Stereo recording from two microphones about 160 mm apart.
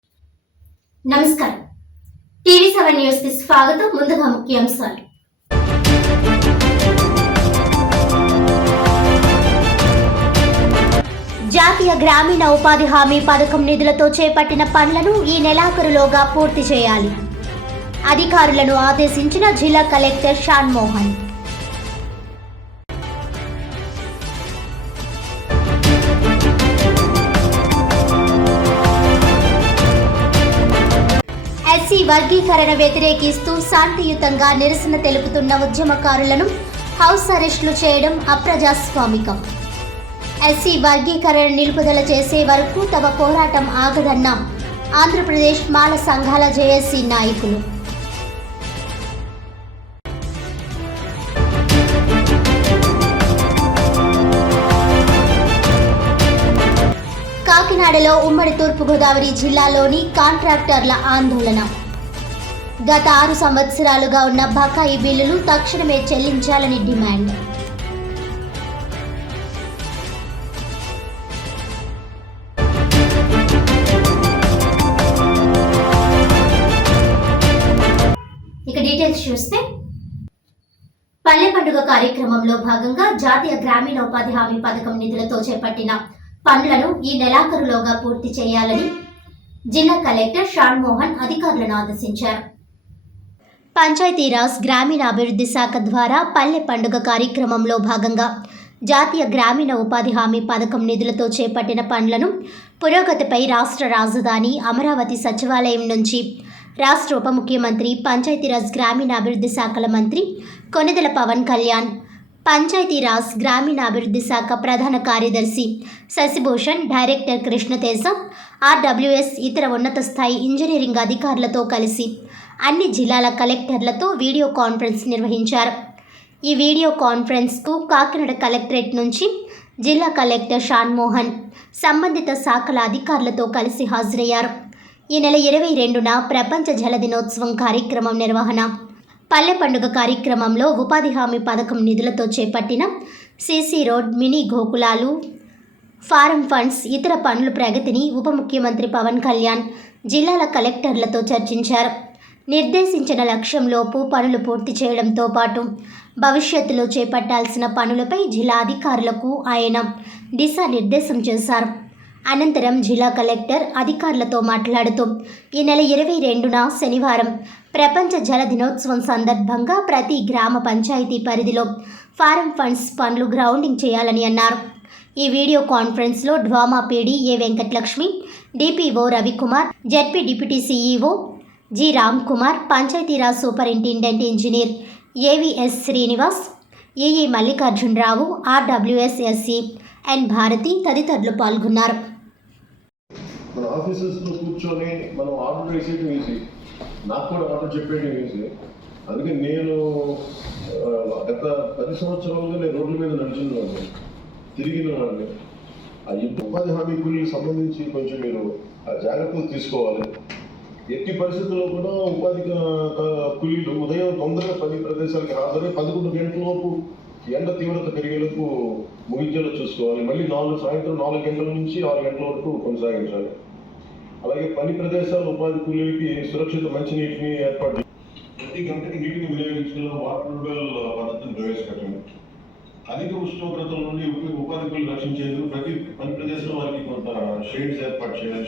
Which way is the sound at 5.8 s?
Centre (ahead or behind).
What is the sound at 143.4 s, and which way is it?
A woman's voice, 5° right (ahead or behind).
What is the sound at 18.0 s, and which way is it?
A woman's voice, 15° right (ahead or behind).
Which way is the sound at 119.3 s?
5° right (ahead or behind).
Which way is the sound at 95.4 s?
5° right (ahead or behind).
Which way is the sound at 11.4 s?
15° right (ahead or behind).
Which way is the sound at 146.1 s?
5° right (ahead or behind).